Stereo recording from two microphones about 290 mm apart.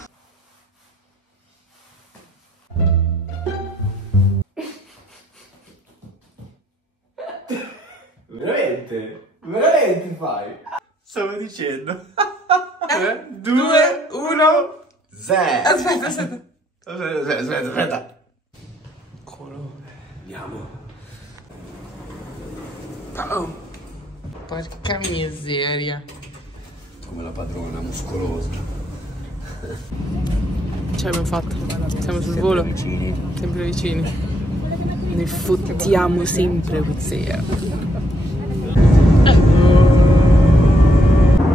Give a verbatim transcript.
Veramente? Veramente fai? Stavo dicendo. tre, due, uno, zero. Aspetta, aspetta. Aspetta, aspetta, aspetta. Colore. Andiamo. Oh. Porca miseria. Come la padrona, muscolosa. Ce l'abbiamo fatta. Siamo sul volo. Vicini. Sempre vicini. Noi fottiamo sempre Wizz Air.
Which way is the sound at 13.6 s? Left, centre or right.
Centre.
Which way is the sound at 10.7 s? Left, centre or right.
Centre.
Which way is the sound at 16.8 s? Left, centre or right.
Centre.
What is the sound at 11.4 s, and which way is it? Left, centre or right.
Speech, centre.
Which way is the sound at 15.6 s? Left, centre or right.
Centre.